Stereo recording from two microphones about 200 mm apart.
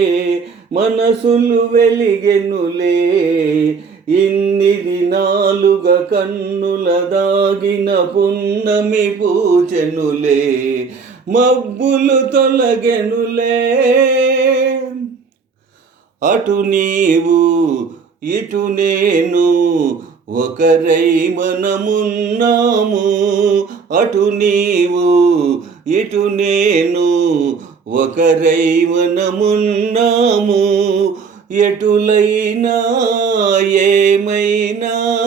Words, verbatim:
మనసులు వెలిగెనులే. ఇన్ని దినాలుగా కన్నుల దాగిన పున్నమి పూచెనులే. మబ్బులు తొలగెనులే. అటు నీవు ఇటు నేను ఒకరై మనమున్నాము. అటు నీవు ఇటు నేను ఒకరై మనమున్నాము. ఎటులైనా ఏమైనా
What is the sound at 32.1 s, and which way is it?
Music, 40° right (ahead or behind).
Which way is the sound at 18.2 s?
40° right (ahead or behind).